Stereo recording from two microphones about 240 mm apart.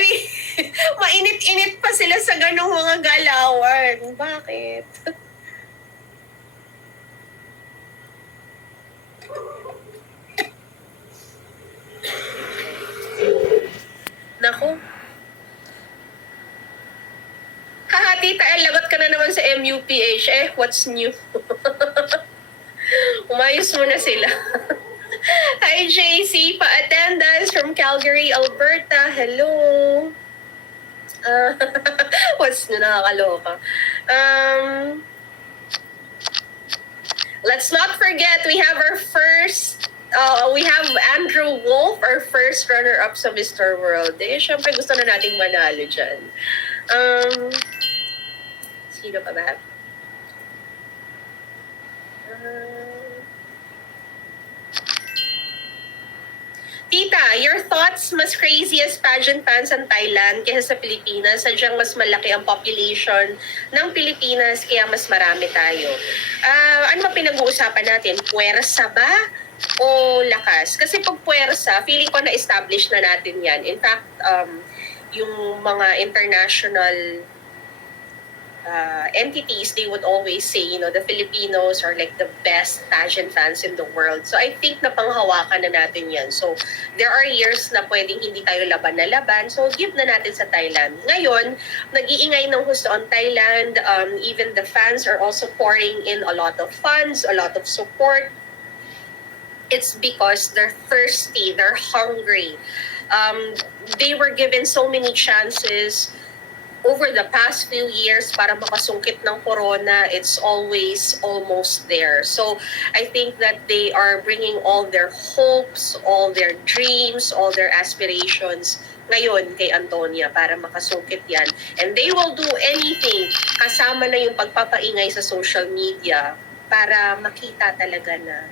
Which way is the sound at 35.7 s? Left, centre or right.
Centre.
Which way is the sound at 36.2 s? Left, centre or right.
Centre.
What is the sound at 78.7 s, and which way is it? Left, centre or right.
A woman's voice, centre.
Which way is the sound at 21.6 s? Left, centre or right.
Centre.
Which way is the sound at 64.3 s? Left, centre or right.
Centre.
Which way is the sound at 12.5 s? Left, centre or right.
Centre.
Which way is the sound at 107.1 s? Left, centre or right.
Centre.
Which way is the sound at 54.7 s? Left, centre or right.
Centre.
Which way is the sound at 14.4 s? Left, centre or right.
Centre.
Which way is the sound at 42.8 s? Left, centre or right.
Centre.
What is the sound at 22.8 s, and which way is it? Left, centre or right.
A woman's voice, centre.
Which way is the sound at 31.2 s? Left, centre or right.
Centre.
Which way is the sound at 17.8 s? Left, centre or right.
Centre.